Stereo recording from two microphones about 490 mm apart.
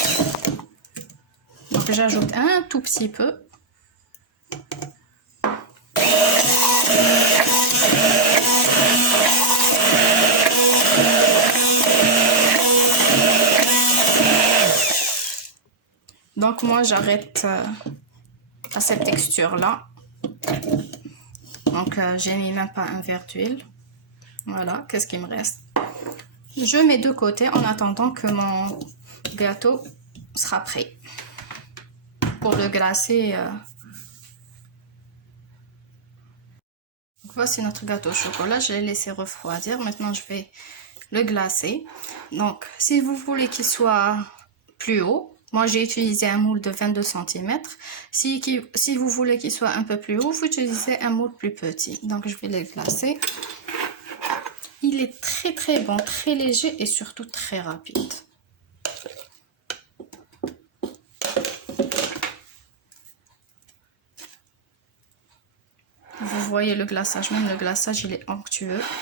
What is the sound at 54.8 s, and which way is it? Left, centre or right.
Speech, left.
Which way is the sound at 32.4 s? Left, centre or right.
Left.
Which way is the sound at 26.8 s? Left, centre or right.
Left.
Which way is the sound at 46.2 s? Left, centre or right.
Left.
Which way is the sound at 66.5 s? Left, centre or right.
Left.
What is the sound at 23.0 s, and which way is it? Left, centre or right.
Speech, left.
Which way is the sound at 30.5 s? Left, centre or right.
Left.